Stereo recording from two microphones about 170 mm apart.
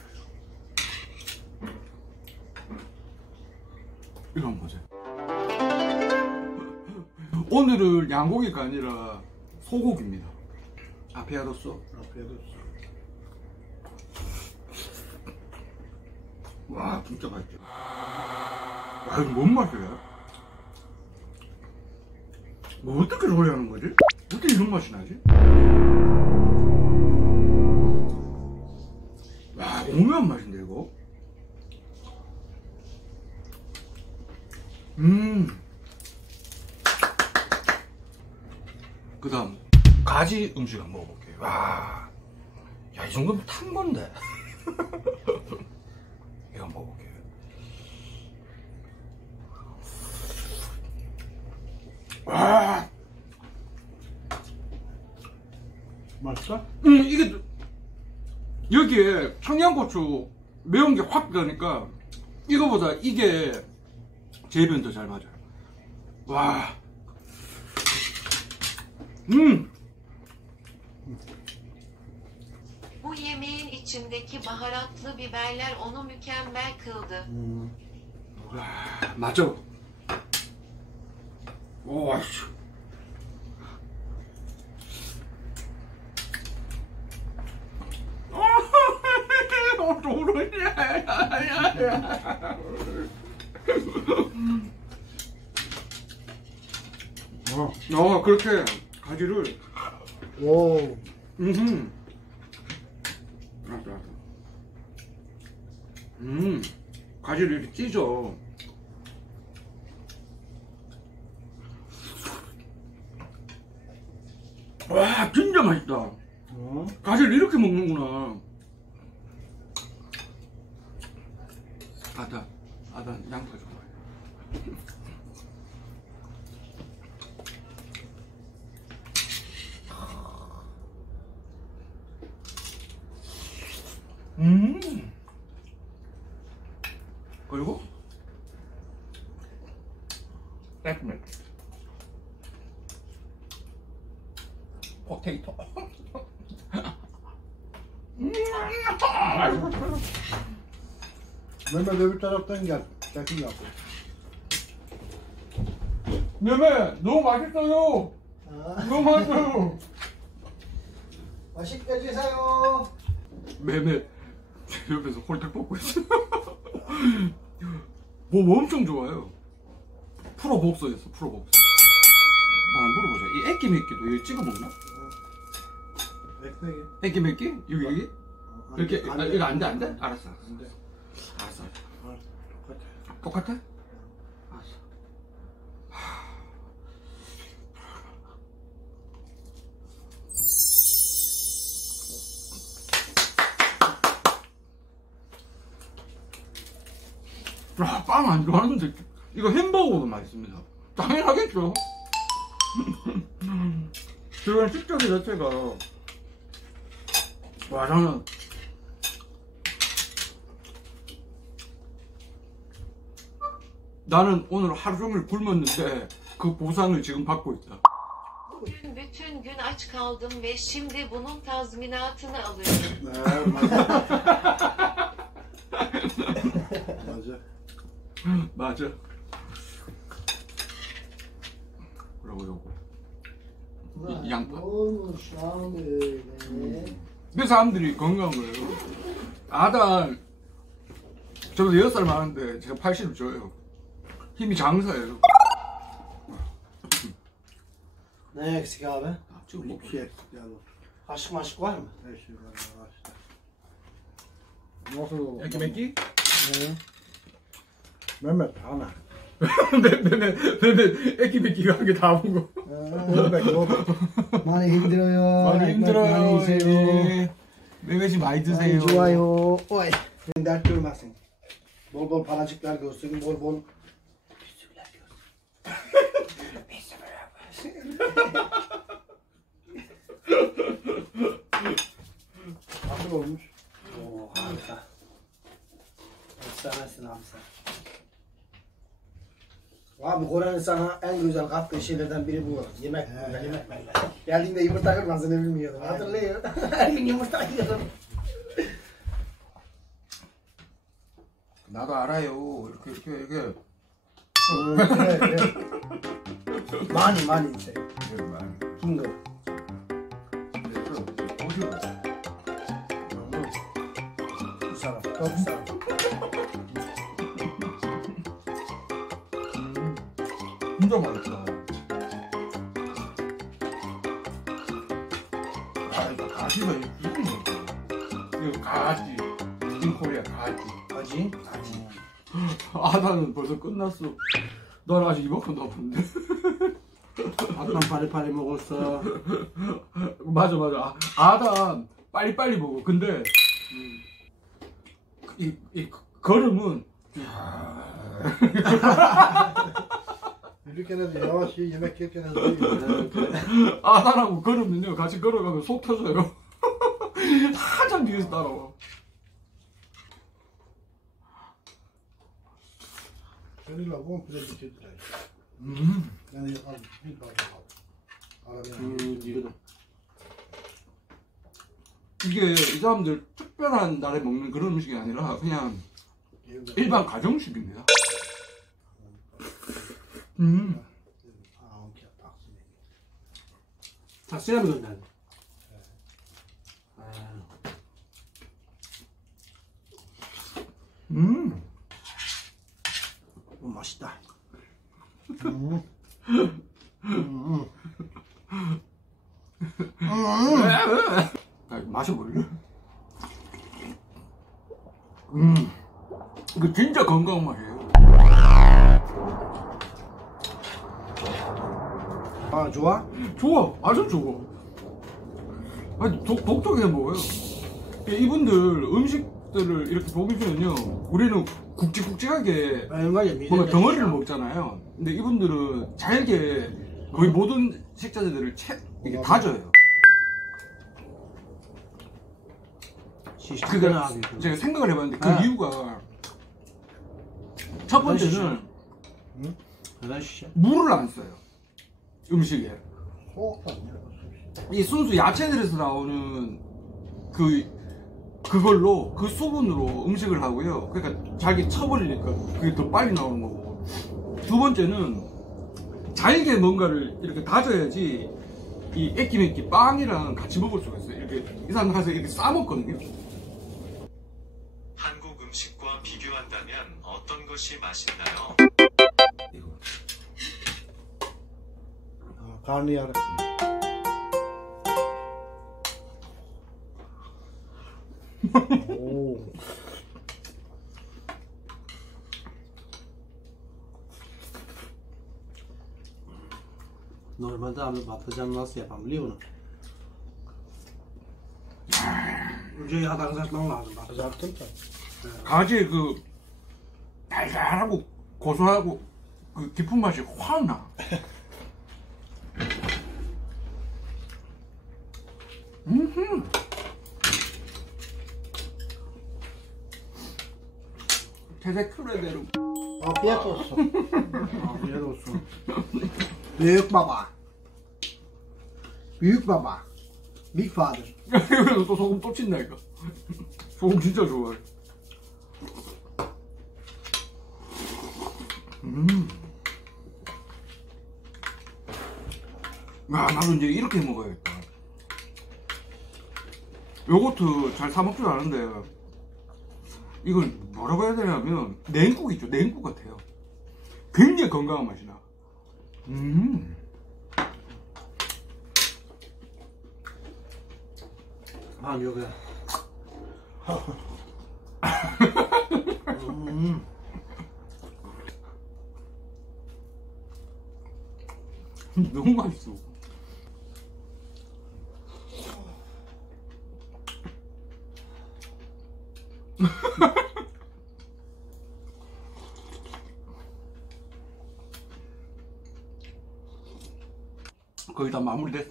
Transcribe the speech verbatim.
이거 한번 보세요. 오늘은 양고기가 아니라 소고기입니다. 아페아도쏘. 아페아도쏘. 와, 진짜 맛있죠. 와, 이거 뭔 맛이야? 뭐 어떻게 조리하는 거지? 어떻게 이런 맛이 나지? 와, 오묘한 맛인데 이거? 음. 그 다음 가지 음식 한번 먹어볼게요. 와, 야, 이 정도면 탄 건데. 이거 한번 먹어볼게요. 와, 맛있어? 응, 이게 여기에 청양고추 매운 게 확 들어가니까 이거보다 이게 제 입에는 더 잘 맞아요. 와, 음. Bu yemeğin içindeki baharatlı biberler onu mükemmel kıldı. 음. 와, 맞아. 오, 아이씨. 어, 도르냐. 어, 어, 그렇게 가지를. 오. 음. 음, 가지를 이렇게 찢어. 와, 진짜 맛있다. 어? 가지를 이렇게 먹는구나. 아다, 아다, 양파 좀. 음. 그리고 땡면 포테이토. Mehmet öbür taraftan gel. Yakın yap. Mehmet 너무 맛있어요. 아. 너무 맛있어요. 맛있게 드세요. Mehmet 제 옆에서 홀딱 뽑고 있어. 뭐 엄청 좋아요. 프로 복서였어. 프로 복서. 아, 물어보자. 이 애기 맵기도 여기 찍어 먹나? 애기 애기 맵기? 여기 여기? 어, 이렇게 안 아, 이거 안 돼, 안 돼? 알았어. 알았어. 안 돼. 알았어. 알았어. 똑같아. 똑같아? 알았어. 아, 빵 안 좋아하는데 이거 햄버거도 맛있습니다. 당연하겠죠. 지금 식자재 자체가 와, 저는 나는 오늘 하루 종일 굶었는데 그 보상을 지금 받고 있다. Bugün bütün gün aç kaldım ve şimdi bunun tazminatını alıyorum. 맞아. 맞아. 그리고 요거 이 양파. 그 사람들이 건강한 거예요. 아단 저보다 여섯 살 많은데 제가 팔십을 줘요. 힘이 장사예요. Ne eksik abi? Çok iki eksik yani. Kaşık maşık var mı? Her şey var. Nasıl? Ekmek ki? Ne? Mehmet 하나. 네네네 네네 애기들 기가하게 다 보고. 많이 힘들어요. 많이 힘들어요. 많이 드세요. 매매지 많이 드세요. 많이 좋아요. Oy. Ben dert görmesin. Bol bol paracıklar görsün. Bol bol püskürler görsün. Neyse beraber. Nasıl olmuş? Oo, harika. Efsanesin abi sen. Abi Kore'nin sana en güzel kattığı şeylerden biri bu. Yemek. He, yemek. Geldiğinde yumurta kırmasını bilmiyordum. Hatırlıyor. Her gün yumurta yiyorum. 나도 알아요. 이렇게 이렇게 이렇게 그래, 그래. 많이 많이 있어요. 긴 거. 그래서 고기를 두 사람, 두 사람. 진짜 맛있어. 아, 이거 가지가 이거 이거 가지. 인 코리아 가지. 가지? 가지. 아, 나는 벌써 끝났어. 넌 아직 이만큼 높은데. 아단 빨리빨리 먹었어. 맞아 맞아. 아단 빨리빨리 먹어. 근데 음, 이, 이 걸음은 이렇게라도 yavaş ye, yemek yerken hızlı ye. 아단하고 걸으면요, 같이 걸어가면 속 터져요. 한참 뒤에서 따라와. Şöyle komple bitirdiler. Hmm. Yani al, bir bardak al. 음, 이거다. 이게 이 사람들 특별한 날에 먹는 그런 음식이 아니라 그냥 일반 가정식입니다. 음. 닭살이 건다. 음. 오, 맛있다. 음. 음. 음. 나 이거 마셔볼래? 음. 이거 진짜 건강한 맛이에요. 아, 좋아? 좋아. 아주 좋아. 아니, 독, 독특해 보여요. 이분들 음식들을 이렇게 보시면요, 우리는 굵직굵직하게 뭔가 덩어리를 먹잖아요. 근데 이분들은 잘게 거의 모든 식자재들을 채, 이게 다져요. 그러니까 제가 생각을 해봤는데 그 아. 이유가 첫 번째는 응? 물을 안 써요. 음식에. 이 순수 야채들에서 나오는 그 그걸로 그 수분으로 음식을 하고요. 그러니까 잘게 쳐버리니까 그게 더 빨리 나오는 거고. 두 번째는 잘게 뭔가를 이렇게 다져야지 이 애끼매끼 빵이랑 같이 먹을 수가 있어요. 이렇게 이 사람 가서 이렇게 싸 먹거든요. 한국 음식과 비교한다면 어떤 것이 맛있나요? 이거. 아, 가니아르. 오. Normalde abi patlıcanı nasıl yapalım biliyor musun? Önce yağda kızartman lazım. Kızarttım da. 가지의 그 달달하고 고소하고 그 깊은 맛이 확 나. 음. Teşekkür ederim. Afiyet olsun. Afiyet olsun. Büyük baba. Büyük baba. Big father. 여기서 또 소금 또 친다니까. 소금 진짜 좋아해. 음. 야, 나도 이제 이렇게 먹어야겠다. 요거트 잘 사 먹줄 아는데 이걸 뭐라고 해야 되냐면 냉국 있죠. 냉국 같아요. 굉장히 건강한 맛이 나. 음. 아, 여기. 음. 너무 맛있어. 거의 다 마무리됐어.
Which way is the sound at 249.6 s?
20° left (ahead or behind).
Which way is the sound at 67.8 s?
Centre (ahead or behind).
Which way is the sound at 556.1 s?
15° left (ahead or behind).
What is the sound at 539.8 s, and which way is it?
Speech, 20° left (ahead or behind).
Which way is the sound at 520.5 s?
Centre (ahead or behind).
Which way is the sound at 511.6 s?
15° left (ahead or behind).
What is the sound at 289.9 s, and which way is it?
Speech, centre (ahead or behind).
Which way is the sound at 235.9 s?
Centre (ahead or behind).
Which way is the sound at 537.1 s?
20° left (ahead or behind).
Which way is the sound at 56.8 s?
Centre (ahead or behind).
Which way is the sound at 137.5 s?
Centre (ahead or behind).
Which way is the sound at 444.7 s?
20° left (ahead or behind).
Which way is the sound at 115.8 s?
Centre (ahead or behind).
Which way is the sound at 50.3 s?
Centre (ahead or behind).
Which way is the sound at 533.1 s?
20° left (ahead or behind).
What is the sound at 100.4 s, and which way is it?
A man's voice, centre (ahead or behind).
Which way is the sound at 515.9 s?
20° left (ahead or behind).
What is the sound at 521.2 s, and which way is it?
Speech, 15° left (ahead or behind).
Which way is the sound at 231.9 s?
Centre (ahead or behind).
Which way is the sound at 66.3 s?
Centre (ahead or behind).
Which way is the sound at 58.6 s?
Centre (ahead or behind).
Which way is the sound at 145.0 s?
Centre (ahead or behind).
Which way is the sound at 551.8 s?
20° right (ahead or behind).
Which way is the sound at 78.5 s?
Centre (ahead or behind).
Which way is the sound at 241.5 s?
Centre (ahead or behind).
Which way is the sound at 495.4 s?
15° left (ahead or behind).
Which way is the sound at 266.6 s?
20° right (ahead or behind).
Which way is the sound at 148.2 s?
Centre (ahead or behind).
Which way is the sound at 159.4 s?
Centre (ahead or behind).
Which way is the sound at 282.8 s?
20° right (ahead or behind).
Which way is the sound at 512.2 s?
Centre (ahead or behind).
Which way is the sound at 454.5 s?
20° left (ahead or behind).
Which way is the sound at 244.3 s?
Centre (ahead or behind).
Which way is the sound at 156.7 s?
Centre (ahead or behind).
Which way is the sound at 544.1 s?
20° left (ahead or behind).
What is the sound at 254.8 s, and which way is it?
Speech, 15° left (ahead or behind).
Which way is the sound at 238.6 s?
40° right (ahead or behind).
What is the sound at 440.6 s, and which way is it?
Speech, 20° left (ahead or behind).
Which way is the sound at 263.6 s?
20° right (ahead or behind).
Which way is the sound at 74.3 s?
Centre (ahead or behind).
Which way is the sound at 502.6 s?
Centre (ahead or behind).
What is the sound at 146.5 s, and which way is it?
Dog, centre (ahead or behind).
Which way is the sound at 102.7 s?
Centre (ahead or behind).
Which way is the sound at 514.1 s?
15° left (ahead or behind).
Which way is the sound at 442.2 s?
20° left (ahead or behind).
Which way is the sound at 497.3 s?
15° left (ahead or behind).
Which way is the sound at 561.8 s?
Centre (ahead or behind).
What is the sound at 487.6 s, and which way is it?
Speech, 20° right (ahead or behind).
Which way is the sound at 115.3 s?
Centre (ahead or behind).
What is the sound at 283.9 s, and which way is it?
Dishes, centre (ahead or behind).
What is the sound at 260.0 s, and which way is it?
Speech, 20° right (ahead or behind).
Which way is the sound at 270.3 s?
25° left (ahead or behind).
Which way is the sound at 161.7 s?
20° right (ahead or behind).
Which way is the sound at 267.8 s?
15° right (ahead or behind).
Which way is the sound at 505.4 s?
20° left (ahead or behind).